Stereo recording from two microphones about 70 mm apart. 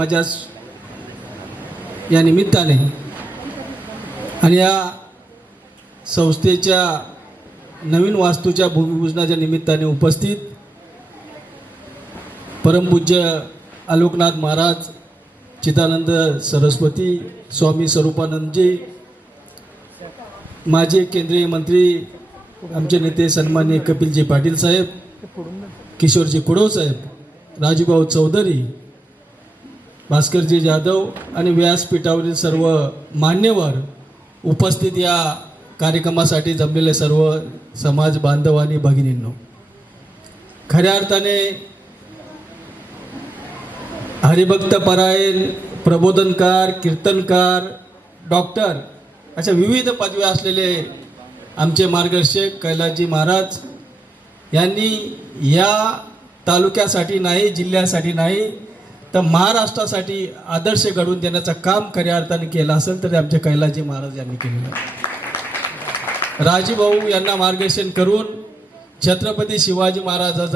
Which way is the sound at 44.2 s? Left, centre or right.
Centre.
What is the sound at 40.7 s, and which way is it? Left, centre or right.
A man's voice, centre.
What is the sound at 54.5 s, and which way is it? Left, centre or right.
A man's voice, centre.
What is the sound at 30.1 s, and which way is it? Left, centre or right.
A man's voice, centre.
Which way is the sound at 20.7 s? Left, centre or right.
Centre.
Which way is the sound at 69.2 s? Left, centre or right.
Centre.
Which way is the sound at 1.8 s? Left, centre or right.
Centre.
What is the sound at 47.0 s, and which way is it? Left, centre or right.
A man's voice, centre.